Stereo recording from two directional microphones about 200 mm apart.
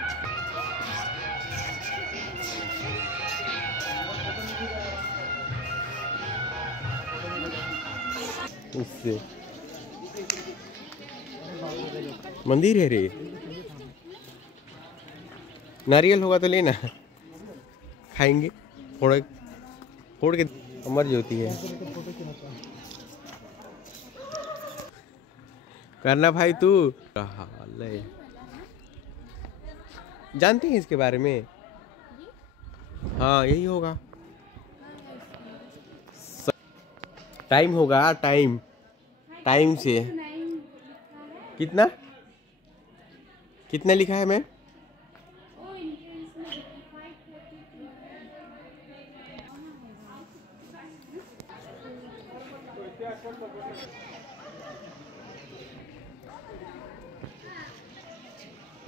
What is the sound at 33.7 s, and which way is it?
Speech, 35° left (ahead or behind).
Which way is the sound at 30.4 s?
15° left (ahead or behind).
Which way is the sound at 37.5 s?
20° left (ahead or behind).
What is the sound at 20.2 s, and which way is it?
Speech, 40° left (ahead or behind).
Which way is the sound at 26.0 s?
20° left (ahead or behind).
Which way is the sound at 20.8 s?
15° left (ahead or behind).